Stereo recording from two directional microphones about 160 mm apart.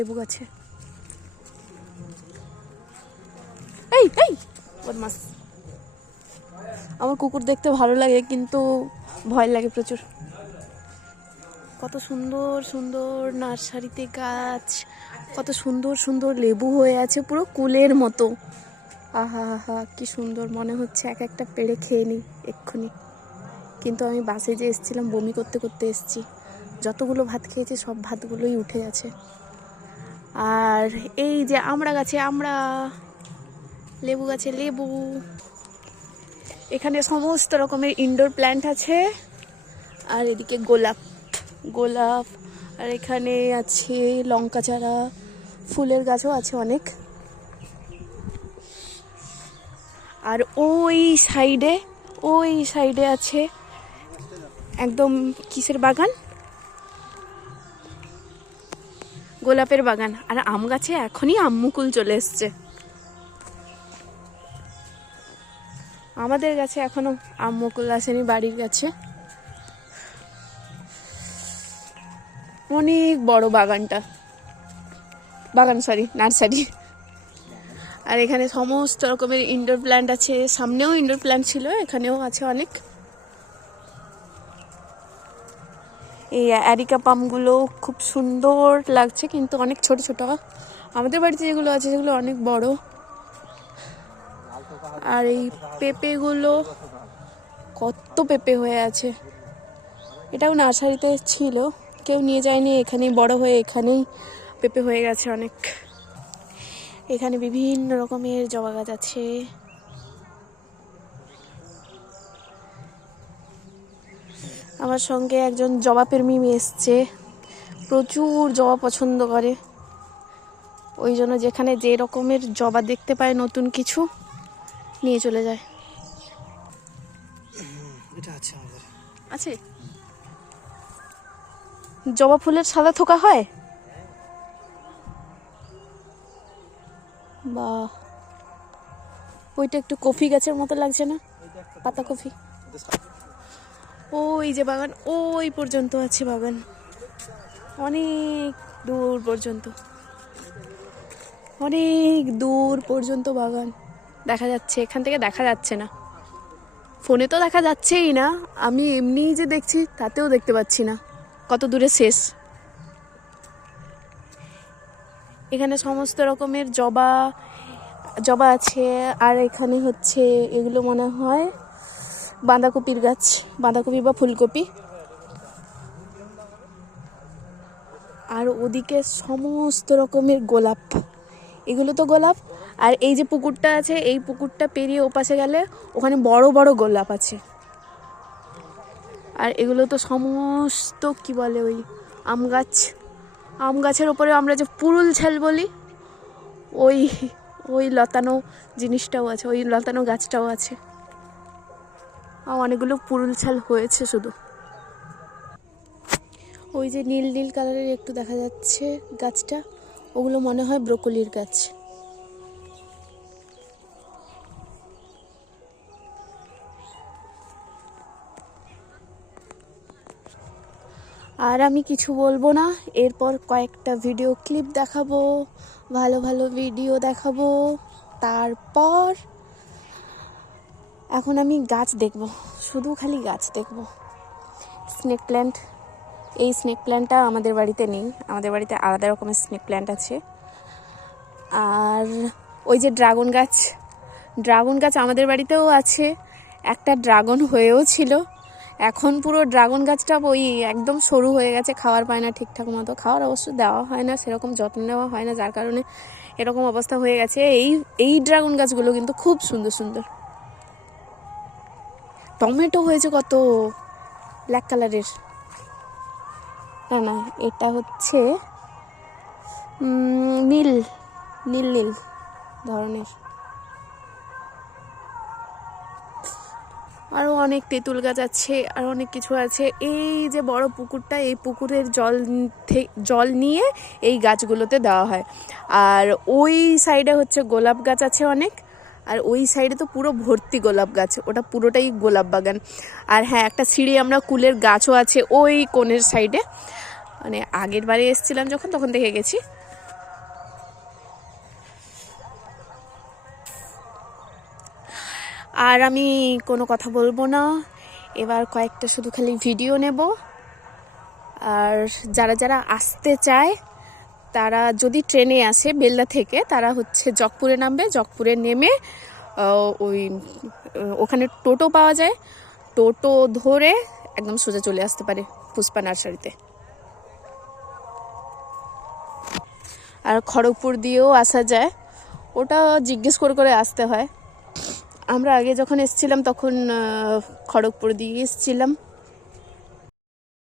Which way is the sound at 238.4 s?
5° right (ahead or behind).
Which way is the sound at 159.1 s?
15° right (ahead or behind).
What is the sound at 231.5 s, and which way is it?
Speech, 15° right (ahead or behind).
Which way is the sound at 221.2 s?
10° right (ahead or behind).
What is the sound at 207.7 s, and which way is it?
Music, 20° right (ahead or behind).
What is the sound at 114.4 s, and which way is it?
A woman's voice, centre (ahead or behind).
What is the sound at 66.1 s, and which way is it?
A woman's voice, 5° right (ahead or behind).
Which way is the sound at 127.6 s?
80° right.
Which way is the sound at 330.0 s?
Centre (ahead or behind).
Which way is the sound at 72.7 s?
20° right (ahead or behind).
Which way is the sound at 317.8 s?
30° right (ahead or behind).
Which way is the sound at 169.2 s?
15° right (ahead or behind).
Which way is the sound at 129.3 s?
5° right (ahead or behind).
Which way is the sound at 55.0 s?
10° right (ahead or behind).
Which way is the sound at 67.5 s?
25° right (ahead or behind).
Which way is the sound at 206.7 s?
10° right (ahead or behind).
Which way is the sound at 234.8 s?
15° right (ahead or behind).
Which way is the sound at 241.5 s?
20° right (ahead or behind).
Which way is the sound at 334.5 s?
25° right (ahead or behind).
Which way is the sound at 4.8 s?
20° left (ahead or behind).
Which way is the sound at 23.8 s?
20° right (ahead or behind).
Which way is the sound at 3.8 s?
20° left (ahead or behind).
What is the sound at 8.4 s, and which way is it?
Speech, 15° right (ahead or behind).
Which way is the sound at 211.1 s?
25° right (ahead or behind).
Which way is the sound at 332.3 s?
15° right (ahead or behind).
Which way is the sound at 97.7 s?
30° right (ahead or behind).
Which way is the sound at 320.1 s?
35° right (ahead or behind).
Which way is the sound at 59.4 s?
Centre (ahead or behind).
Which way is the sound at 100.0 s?
35° right (ahead or behind).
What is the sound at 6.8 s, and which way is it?
A woman's voice, 20° right (ahead or behind).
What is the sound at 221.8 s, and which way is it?
Speech, 10° right (ahead or behind).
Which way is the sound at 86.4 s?
15° right (ahead or behind).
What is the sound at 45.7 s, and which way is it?
A woman's voice, 25° right (ahead or behind).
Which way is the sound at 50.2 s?
10° right (ahead or behind).